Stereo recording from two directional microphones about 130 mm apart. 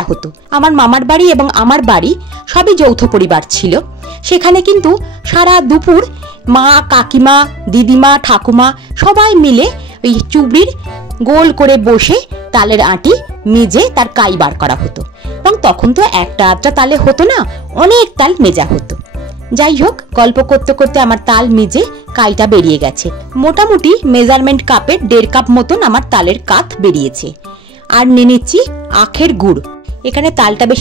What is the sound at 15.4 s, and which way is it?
Speech, 40° right (ahead or behind).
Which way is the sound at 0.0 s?
35° right (ahead or behind).